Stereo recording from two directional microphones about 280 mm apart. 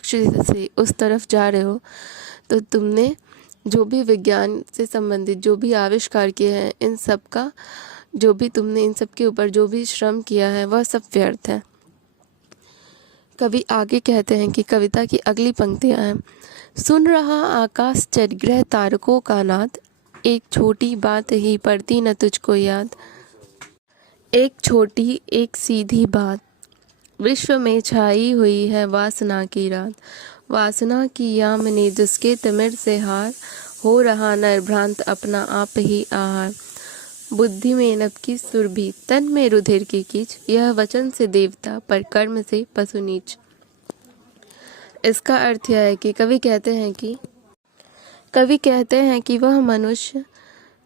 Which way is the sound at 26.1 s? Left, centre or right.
Right.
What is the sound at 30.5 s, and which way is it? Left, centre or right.
Speech, right.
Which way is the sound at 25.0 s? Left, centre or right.
Right.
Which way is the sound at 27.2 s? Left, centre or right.
Right.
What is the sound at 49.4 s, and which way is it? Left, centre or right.
Speech, right.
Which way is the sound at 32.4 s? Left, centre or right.
Right.